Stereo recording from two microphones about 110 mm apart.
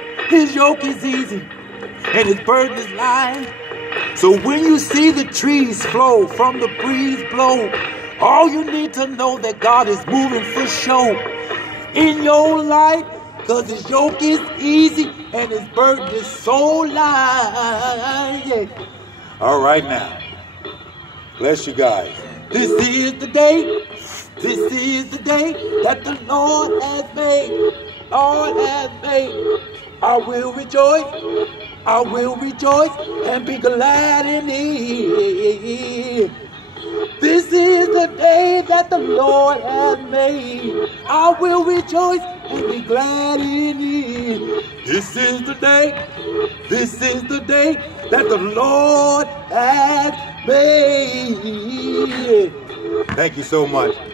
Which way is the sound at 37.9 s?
45° left (ahead or behind).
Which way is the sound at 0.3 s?
20° left (ahead or behind).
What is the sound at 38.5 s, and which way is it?
A man's voice, 40° left (ahead or behind).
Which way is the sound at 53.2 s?
40° left (ahead or behind).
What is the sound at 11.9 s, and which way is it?
Music, 40° left (ahead or behind).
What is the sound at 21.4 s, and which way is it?
A man's voice, 45° left (ahead or behind).